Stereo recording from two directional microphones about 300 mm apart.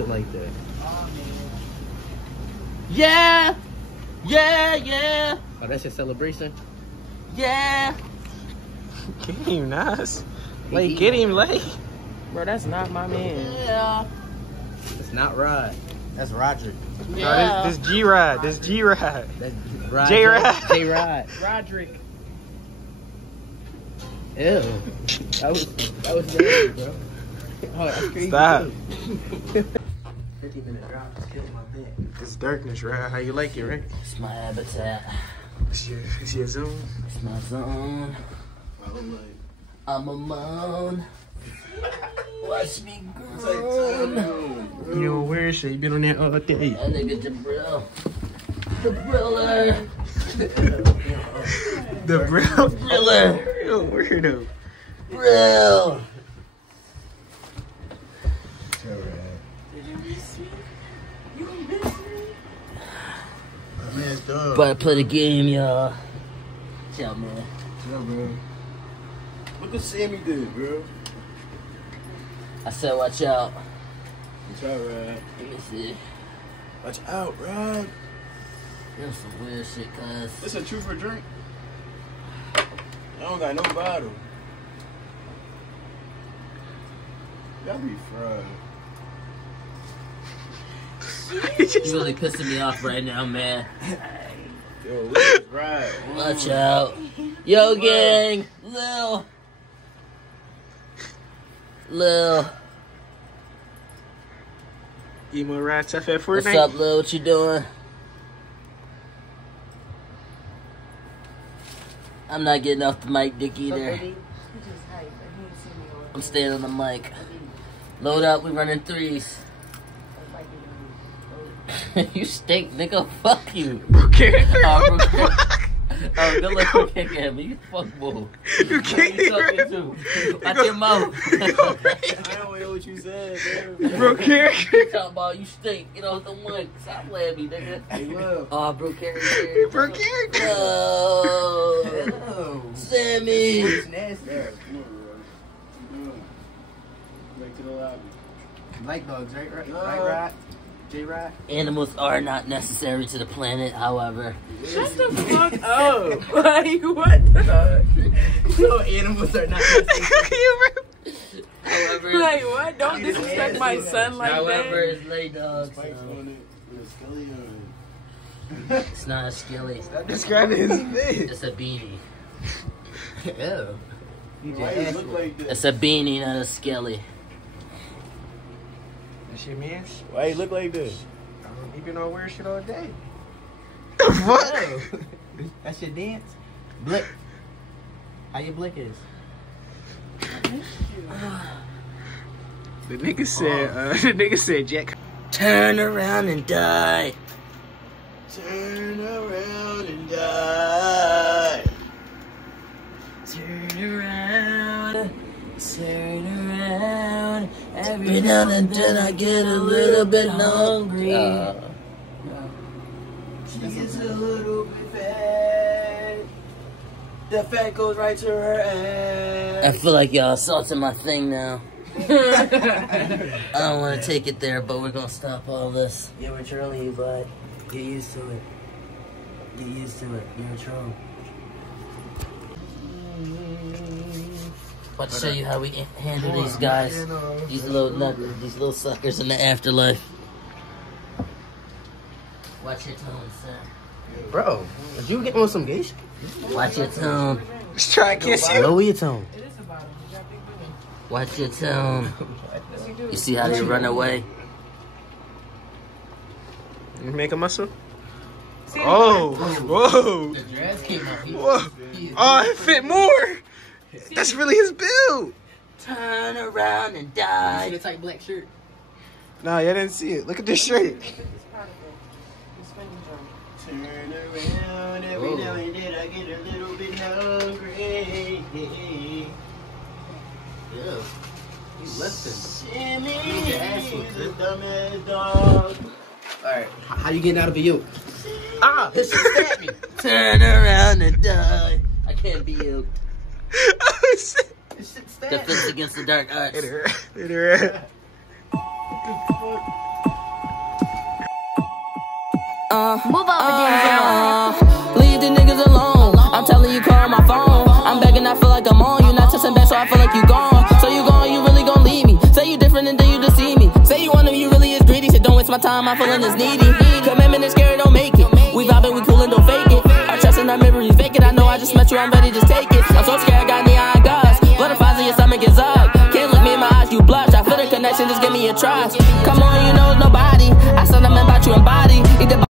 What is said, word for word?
Like that. Yeah! Yeah, yeah! Oh, that's your celebration? Yeah! Get him, Nas. Like, get him, like. Bro, that's not my man. Yeah. It's not Rod. That's Roderick. Yeah. No, this, this G-Rod. This G-Rod. That's Rod. J-Rod. J-Rod. Roderick. Ew. That was, that was crazy, bro. Oh, that's crazy. Stop. fifty minute drop just killed my thing. It's darkness, right? How you like it, right? It's my habitat. It's your, it's your zone? It's my zone. I'm a moan. Watch me grow. Yo, where is she? You been on that all day? That nigga Jabril. The Briller. The Brill. Briller. Yo, weirdo. Brill. But I play the game, y'all. Ciao, man. Ciao, bro. Look what Sammy did, bro. I said, watch out. Watch out, Rod. Let me see. Watch out, Rod. That's some weird shit, cuz. This a truth or drink? I don't got no bottle. Y'all be fried. You really pissing me off right now, man. Yo, Lil's right. Watch out. Yo, gang. Lil. Lil. Emo Rats F F Fortnite. What's up, Lil? What you doing? I'm not getting off the mic, dick, either. I'm staying on the mic. Load up. We running threes. You stink, nigga. Fuck you. Okay. Oh, oh, good luck with kick at me. You fuckbull. You can't you talking to? Watch your mouth. I don't know what you said, man. Bro, Carrie. You talking about you stink. Get off the mic. Stop playing me, nigga. Hey, Will. Oh, bro, Carrie. Bro, Carrie. No. Hello. Sammy. It's nasty. Back to the lobby. Like dogs, right? Right, right, right. J-Rod. Animals are not necessary to the planet, however. Shut the fuck up. Like, what the fuck? No, animals are not necessary. However. Like, what? Don't disrespect my son like however, that. However, it's lay dogs. So. It's not a skilly. Stop describing his face. It's a beanie. Ew. Why you look like this? It's a beanie, not a skelly. That's your man? Why you look like this? I don't even know weird shit all day. The fuck? Oh, that's your dance? Blick. How your blick is? The nigga said, oh. uh, the nigga said, Jack. Turn around and die. Turn around and die. Turn around, turn around. Every now and then I get a little bit hungry. Uh, she gets a little bit fat. The fat goes right to her ass. I feel like y'all assaulting my thing now. I don't want to take it there, but we're gonna stop all this. Yeah, we're trolling you, bud. Get used to it. Get used to it. You're a troll. About to show you how we handle these guys, these little nuggets, these little suckers in the afterlife. Watch your tone, sir. Bro, did you get on some gay shit? Watch your tone. Let's try to kiss you. Lower your tone. Watch your tone. You see how they run away? You make a muscle? Oh, whoa. The dress came up. Whoa. Oh, it fit more. That's really his build. Turn around and die. You see the tight black shirt? Nah, y'all didn't see it. Look at this shirt. Turn around every Whoa. now and then I get a little bit hungry. Yeah. You lifting. Shimmy. The dumbest dog. Alright, how you getting out of a yoke? Ah, his shit stabbed me. Turn around and die. I can't be yoked. Oh, shit. This shit stabbed me. Defense against the dark arts. It hurt. It hurt. Uh, Move over, uh, leave the niggas alone. I'm telling you, call my phone. I'm begging, I feel like I'm on. You're not touching back, so I feel like you gone. So you gone, you really gon' leave me. Say you different and then you deceive me. Say you want him, you really is greedy. Shit, don't waste my time, I'm feeling this needy. Commitment is scary, don't make it. We vibing, we coolin', don't fake it. Our trust in our memories vacant. I know I just met you, I'm ready to take it. I'm so scared, I got neon guards. Butterflies in your stomach is up. Can't look me in my eyes, you blush. I feel the connection, just give me a trust. Come on, you know nobody. I said I'm about you embody.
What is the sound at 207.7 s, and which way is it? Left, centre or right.
Speech, centre.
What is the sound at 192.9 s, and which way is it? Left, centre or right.
Speech, centre.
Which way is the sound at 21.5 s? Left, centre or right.
Right.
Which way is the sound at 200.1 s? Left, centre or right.
Centre.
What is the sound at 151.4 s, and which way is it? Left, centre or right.
A man's voice, centre.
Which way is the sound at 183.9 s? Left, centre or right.
Centre.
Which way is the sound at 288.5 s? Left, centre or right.
Centre.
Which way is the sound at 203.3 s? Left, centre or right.
Centre.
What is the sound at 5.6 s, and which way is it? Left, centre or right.
Speech, left.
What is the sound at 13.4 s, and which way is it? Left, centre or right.
Music, left.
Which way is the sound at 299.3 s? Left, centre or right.
Centre.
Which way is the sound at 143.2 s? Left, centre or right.
Centre.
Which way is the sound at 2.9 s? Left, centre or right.
Centre.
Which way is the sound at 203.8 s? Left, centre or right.
Centre.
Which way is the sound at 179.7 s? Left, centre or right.
Centre.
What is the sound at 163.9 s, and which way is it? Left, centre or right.
A man's voice, centre.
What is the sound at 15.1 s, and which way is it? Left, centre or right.
Music, left.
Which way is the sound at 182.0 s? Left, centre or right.
Centre.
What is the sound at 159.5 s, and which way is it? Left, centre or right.
A man's voice, centre.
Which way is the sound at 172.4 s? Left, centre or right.
Centre.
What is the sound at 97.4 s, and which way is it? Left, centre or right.
Speech, centre.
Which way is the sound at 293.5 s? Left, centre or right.
Centre.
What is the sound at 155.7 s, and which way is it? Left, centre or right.
A man's voice, centre.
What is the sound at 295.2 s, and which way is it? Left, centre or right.
Speech, centre.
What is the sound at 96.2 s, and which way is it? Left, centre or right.
Speech, centre.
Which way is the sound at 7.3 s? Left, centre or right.
Centre.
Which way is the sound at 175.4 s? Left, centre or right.
Centre.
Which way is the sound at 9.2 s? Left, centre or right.
Centre.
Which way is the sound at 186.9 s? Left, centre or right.
Centre.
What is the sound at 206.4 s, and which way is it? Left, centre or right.
Music, centre.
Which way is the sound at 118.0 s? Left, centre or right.
Centre.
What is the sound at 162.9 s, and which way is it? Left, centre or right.
Speech, right.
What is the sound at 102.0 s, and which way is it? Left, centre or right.
Speech, centre.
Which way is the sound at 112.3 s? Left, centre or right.
Centre.